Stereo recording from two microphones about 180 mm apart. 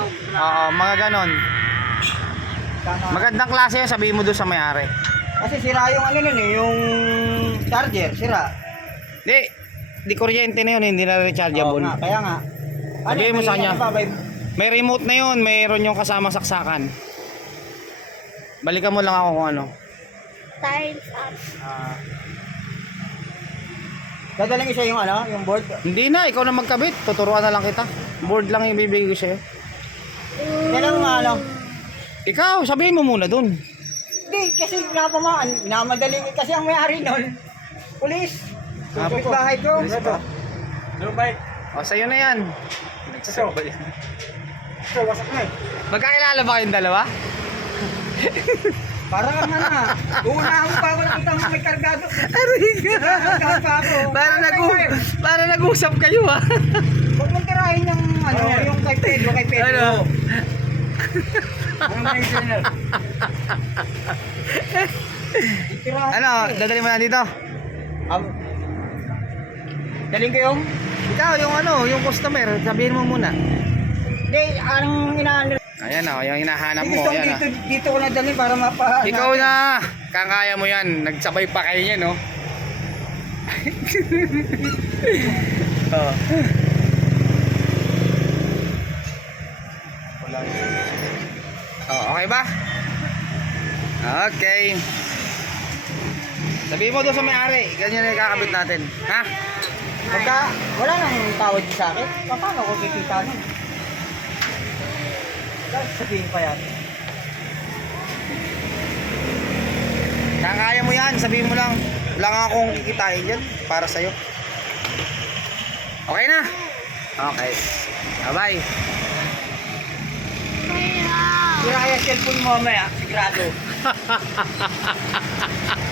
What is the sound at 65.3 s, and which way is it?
Speech, 10° left (ahead or behind).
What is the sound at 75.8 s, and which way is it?
Speech, 15° left (ahead or behind).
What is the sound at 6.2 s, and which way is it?
A man's voice, 35° left (ahead or behind).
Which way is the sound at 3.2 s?
25° left (ahead or behind).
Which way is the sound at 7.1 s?
40° left (ahead or behind).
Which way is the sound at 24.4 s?
10° left (ahead or behind).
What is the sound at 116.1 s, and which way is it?
Speech, 15° left (ahead or behind).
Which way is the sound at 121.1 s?
15° right (ahead or behind).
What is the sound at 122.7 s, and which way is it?
Speech, 5° left (ahead or behind).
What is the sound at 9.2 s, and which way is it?
A man's voice, 25° left (ahead or behind).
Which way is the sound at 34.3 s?
10° left (ahead or behind).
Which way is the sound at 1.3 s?
55° right (ahead or behind).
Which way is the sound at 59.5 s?
5° left (ahead or behind).